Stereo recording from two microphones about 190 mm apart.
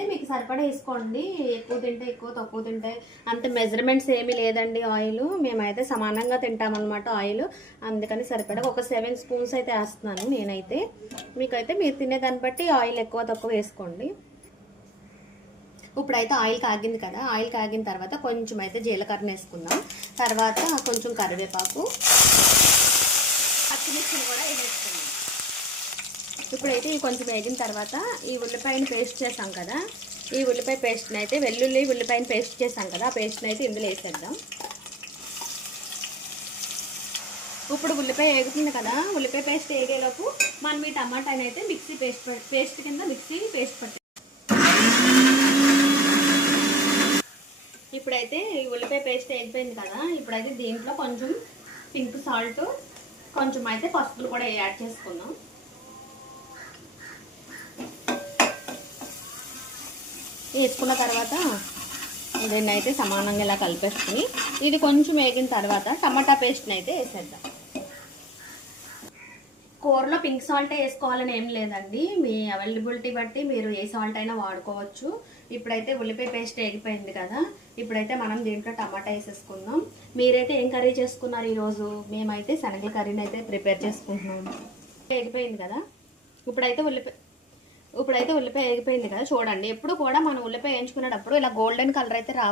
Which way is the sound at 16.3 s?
20° left (ahead or behind).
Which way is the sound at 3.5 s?
20° left (ahead or behind).